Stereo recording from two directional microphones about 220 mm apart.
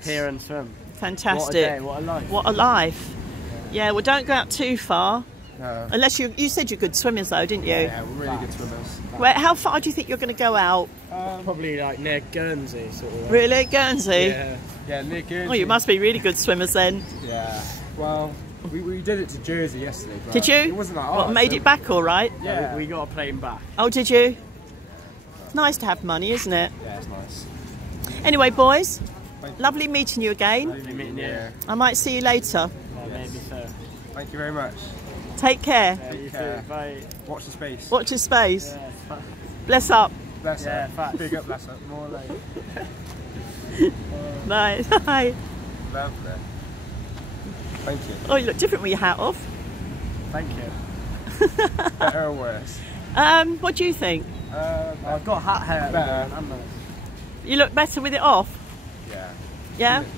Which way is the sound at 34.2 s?
10° left (ahead or behind).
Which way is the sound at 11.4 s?
40° right (ahead or behind).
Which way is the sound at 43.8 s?
10° right (ahead or behind).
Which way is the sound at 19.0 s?
10° left (ahead or behind).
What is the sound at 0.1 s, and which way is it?
Speech, 5° right (ahead or behind).